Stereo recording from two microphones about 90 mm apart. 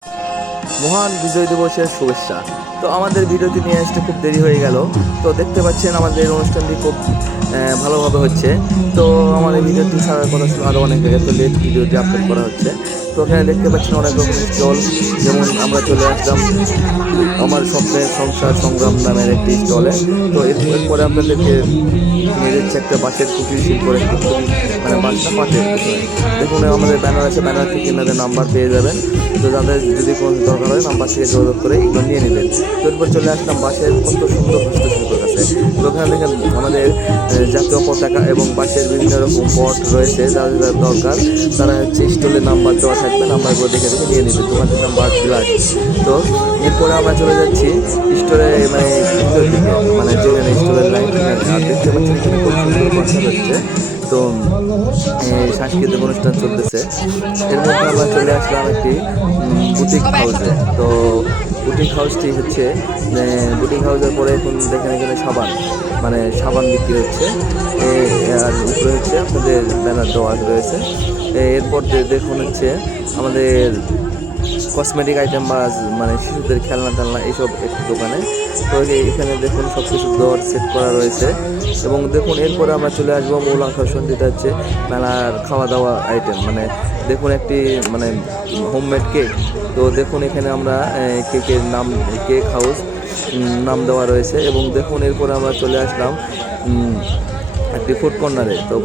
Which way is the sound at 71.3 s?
25° right (ahead or behind).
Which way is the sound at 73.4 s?
25° right (ahead or behind).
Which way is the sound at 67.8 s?
25° right (ahead or behind).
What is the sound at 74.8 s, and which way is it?
Speech, 25° right (ahead or behind).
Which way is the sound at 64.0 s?
30° right (ahead or behind).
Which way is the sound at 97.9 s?
20° right (ahead or behind).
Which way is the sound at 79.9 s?
25° right (ahead or behind).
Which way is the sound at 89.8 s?
20° right (ahead or behind).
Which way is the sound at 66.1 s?
25° right (ahead or behind).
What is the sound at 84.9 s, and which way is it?
Speech, 25° right (ahead or behind).